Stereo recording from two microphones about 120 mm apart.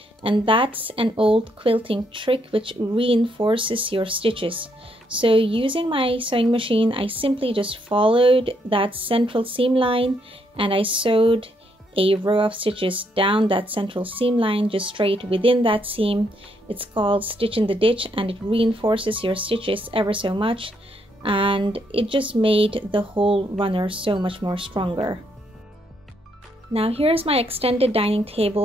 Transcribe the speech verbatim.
and that's an old quilting trick which reinforces your stitches. So using my sewing machine, I simply just followed that central seam line and I sewed a row of stitches down that central seam line, just straight within that seam. It's called stitch in the ditch, and it reinforces your stitches ever so much, and it just made the whole runner so much more stronger. Now here's my extended dining table.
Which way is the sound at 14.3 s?
50° right (ahead or behind).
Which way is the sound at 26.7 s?
55° right (ahead or behind).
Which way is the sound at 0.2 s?
45° right (ahead or behind).